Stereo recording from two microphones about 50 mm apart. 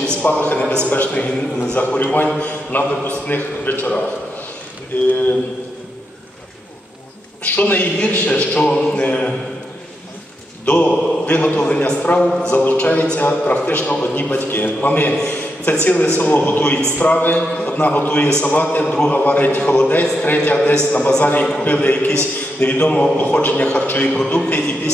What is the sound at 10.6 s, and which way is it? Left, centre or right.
A man's voice, left.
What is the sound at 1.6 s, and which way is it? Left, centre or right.
A man's voice, left.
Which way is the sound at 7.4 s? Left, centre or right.
Left.